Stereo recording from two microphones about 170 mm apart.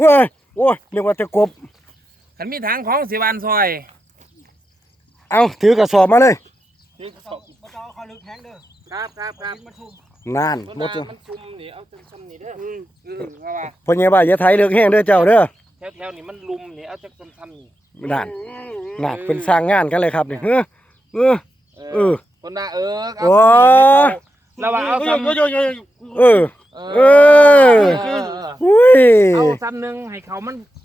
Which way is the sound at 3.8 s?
45° right (ahead or behind).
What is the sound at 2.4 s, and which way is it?
Speech, 60° right (ahead or behind).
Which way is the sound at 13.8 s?
15° left (ahead or behind).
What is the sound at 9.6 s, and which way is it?
Speech, 5° right (ahead or behind).